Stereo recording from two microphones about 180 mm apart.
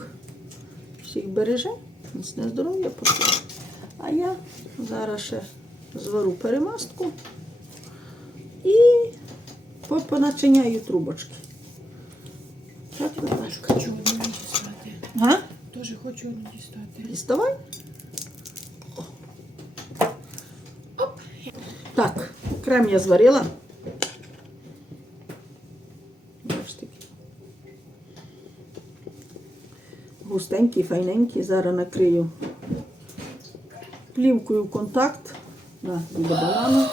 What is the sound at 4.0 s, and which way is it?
A woman's voice, 15° right (ahead or behind).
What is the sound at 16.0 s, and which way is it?
A woman's voice, 45° right (ahead or behind).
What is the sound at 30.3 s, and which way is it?
A woman's voice, 15° right (ahead or behind).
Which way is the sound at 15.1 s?
20° right (ahead or behind).